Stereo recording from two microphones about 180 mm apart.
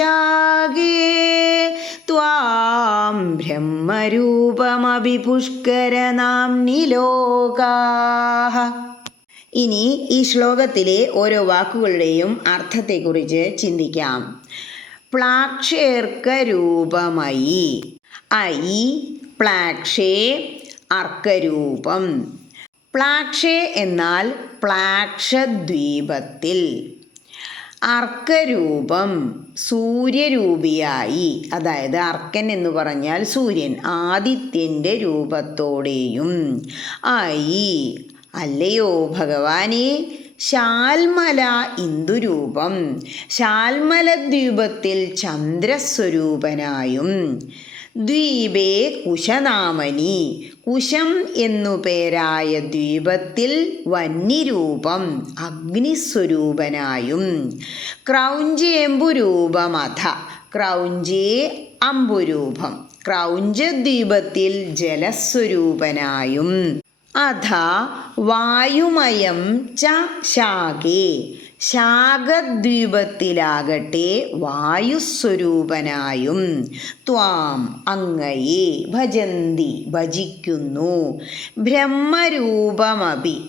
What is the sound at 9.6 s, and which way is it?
Speech, 15° left (ahead or behind).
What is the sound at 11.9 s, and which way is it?
Speech, 40° left (ahead or behind).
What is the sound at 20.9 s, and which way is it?
A woman's voice, centre (ahead or behind).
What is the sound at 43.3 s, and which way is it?
A woman's voice, centre (ahead or behind).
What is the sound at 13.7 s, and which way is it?
A woman's voice, 10° left (ahead or behind).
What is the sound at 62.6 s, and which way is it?
A woman's voice, 5° left (ahead or behind).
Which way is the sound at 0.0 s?
5° left (ahead or behind).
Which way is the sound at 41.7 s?
10° left (ahead or behind).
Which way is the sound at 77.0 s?
20° left (ahead or behind).